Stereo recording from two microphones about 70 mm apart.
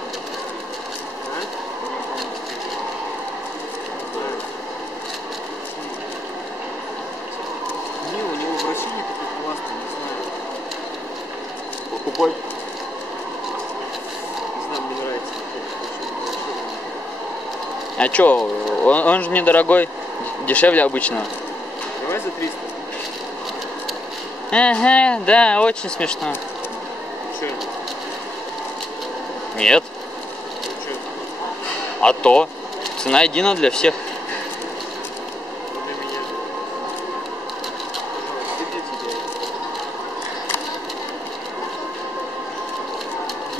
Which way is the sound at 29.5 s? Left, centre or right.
Centre.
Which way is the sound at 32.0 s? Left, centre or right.
Centre.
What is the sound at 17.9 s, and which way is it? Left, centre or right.
Speech, centre.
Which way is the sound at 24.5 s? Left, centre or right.
Centre.